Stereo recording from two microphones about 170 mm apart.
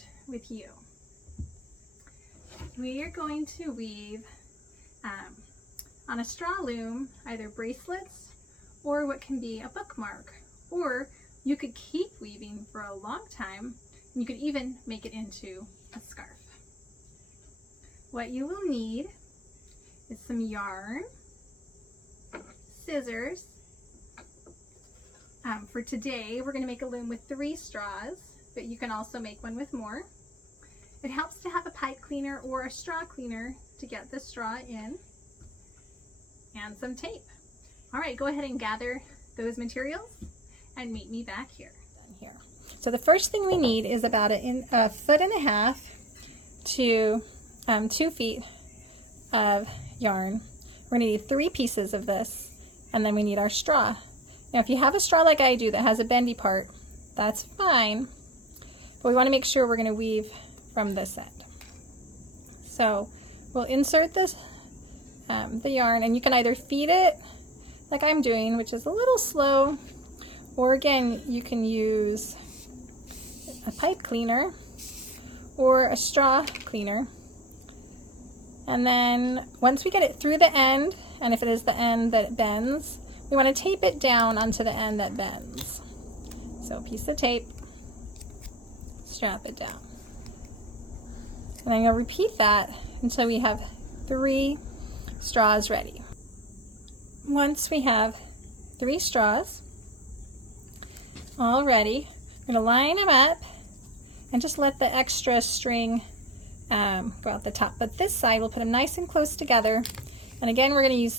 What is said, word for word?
with you. We are going to weave um, on a straw loom either bracelets or what can be a bookmark, or you could keep weaving for a long time and you could even make it into a scarf. What you will need is some yarn, scissors. Um, for today, we're going to make a loom with three straws, but you can also make one with more. It helps to have a pipe cleaner or a straw cleaner to get the straw in, and some tape. All right, go ahead and gather those materials and meet me back here. here. So the first thing we need is about a, in, a foot and a half to um, two feet of yarn. We're going to need three pieces of this, and then we need our straw. Now if you have a straw like I do that has a bendy part, that's fine, but we want to make sure we're going to weave from this end. So we'll insert this, um, the yarn, and you can either feed it like I'm doing, which is a little slow, or again you can use a pipe cleaner or a straw cleaner. And then once we get it through the end, and if it is the end that bends, we want to tape it down onto the end that bends. So a piece of tape, strap it down. And then you'll repeat that until we have three straws ready. Once we have three straws all ready, we're going to line them up and just let the extra string um, go out the top. But this side, we'll put them nice and close together. And again, we're going to use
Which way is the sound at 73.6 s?
30° right (ahead or behind).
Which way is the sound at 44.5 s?
40° right (ahead or behind).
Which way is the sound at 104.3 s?
35° right (ahead or behind).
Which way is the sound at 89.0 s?
35° right (ahead or behind).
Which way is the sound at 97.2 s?
35° right (ahead or behind).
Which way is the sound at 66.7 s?
35° right (ahead or behind).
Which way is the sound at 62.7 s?
35° right (ahead or behind).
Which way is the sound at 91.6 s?
35° right (ahead or behind).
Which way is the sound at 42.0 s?
30° right (ahead or behind).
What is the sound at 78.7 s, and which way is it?
Speech, 35° right (ahead or behind).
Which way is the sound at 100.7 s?
35° right (ahead or behind).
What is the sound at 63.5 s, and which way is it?
A woman's voice, 35° right (ahead or behind).